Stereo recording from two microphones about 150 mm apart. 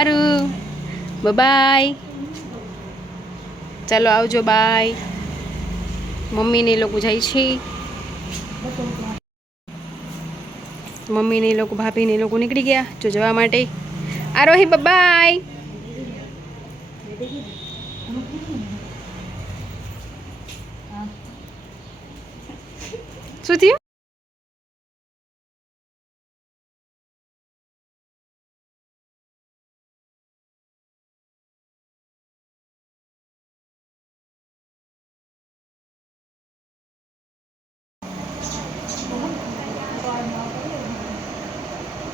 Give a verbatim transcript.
સારું બાય. ચાલો આવજો બાય. મમ્મીને લોકો જાય છે, મમ્મીને લોકો ભાભીને લોકો નીકળી ગયા જો જવા માટે. આરોહી બાય. શું થયું?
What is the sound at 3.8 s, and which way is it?
Speech, 25° left (ahead or behind).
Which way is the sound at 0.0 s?
30° left (ahead or behind).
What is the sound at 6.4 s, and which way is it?
Speech, 30° left (ahead or behind).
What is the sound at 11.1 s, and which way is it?
Speech, 5° left (ahead or behind).